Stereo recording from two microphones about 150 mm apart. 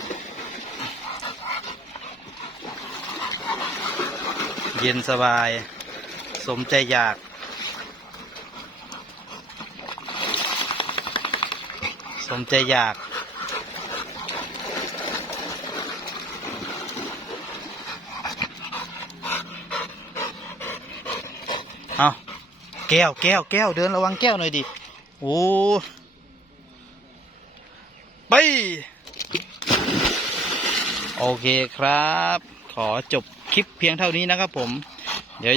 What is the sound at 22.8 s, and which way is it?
Speech, 5° left (ahead or behind).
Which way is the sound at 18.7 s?
15° left (ahead or behind).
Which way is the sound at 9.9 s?
30° left (ahead or behind).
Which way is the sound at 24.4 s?
50° left (ahead or behind).